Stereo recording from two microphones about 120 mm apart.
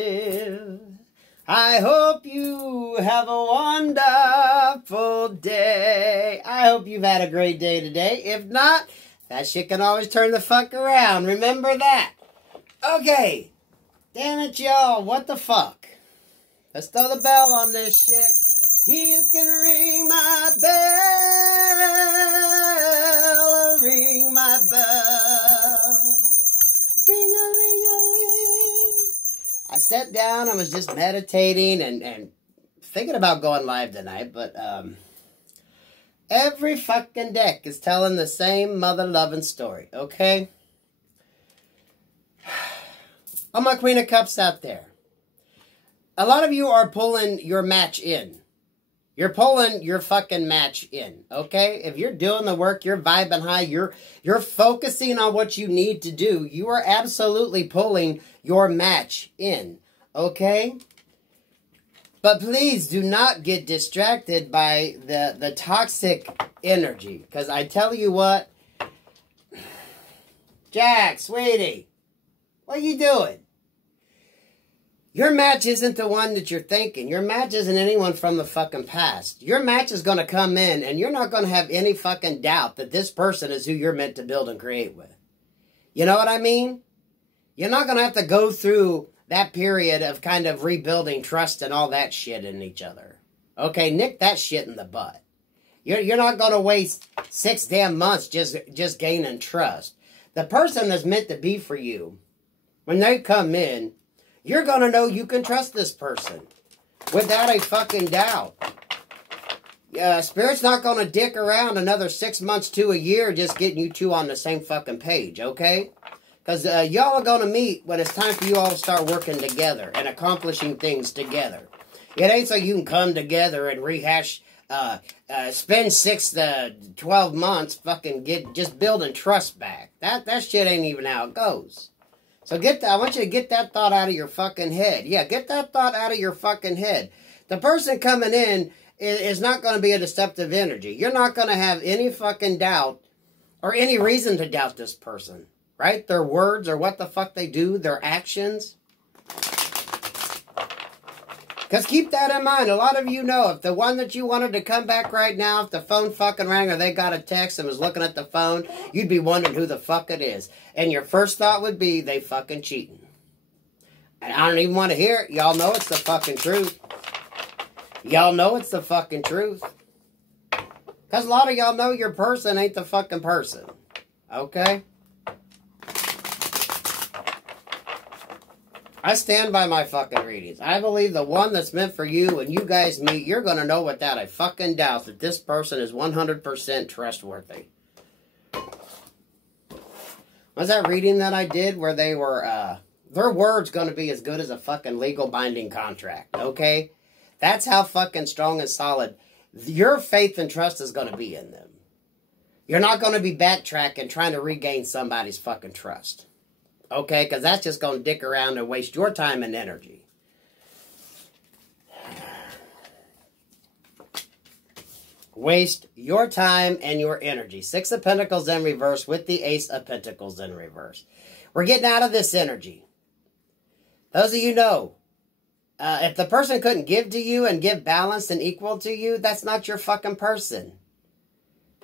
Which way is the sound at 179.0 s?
20° left (ahead or behind).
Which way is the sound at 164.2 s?
20° left (ahead or behind).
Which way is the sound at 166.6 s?
5° left (ahead or behind).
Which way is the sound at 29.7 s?
15° left (ahead or behind).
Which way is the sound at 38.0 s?
15° left (ahead or behind).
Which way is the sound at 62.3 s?
20° left (ahead or behind).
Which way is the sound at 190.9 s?
20° left (ahead or behind).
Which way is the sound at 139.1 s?
20° left (ahead or behind).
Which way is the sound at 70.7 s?
15° left (ahead or behind).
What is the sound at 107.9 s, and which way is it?
Speech, 20° left (ahead or behind).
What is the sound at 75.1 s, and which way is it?
Speech, 20° left (ahead or behind).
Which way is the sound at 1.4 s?
15° left (ahead or behind).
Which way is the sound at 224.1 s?
20° left (ahead or behind).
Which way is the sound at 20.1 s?
20° left (ahead or behind).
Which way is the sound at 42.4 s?
15° left (ahead or behind).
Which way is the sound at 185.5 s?
15° left (ahead or behind).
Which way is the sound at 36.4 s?
15° left (ahead or behind).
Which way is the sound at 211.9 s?
20° left (ahead or behind).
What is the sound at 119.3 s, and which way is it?
Speech, 20° left (ahead or behind).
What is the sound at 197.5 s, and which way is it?
Speech, 20° left (ahead or behind).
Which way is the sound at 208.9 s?
15° left (ahead or behind).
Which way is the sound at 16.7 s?
15° left (ahead or behind).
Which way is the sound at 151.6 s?
20° left (ahead or behind).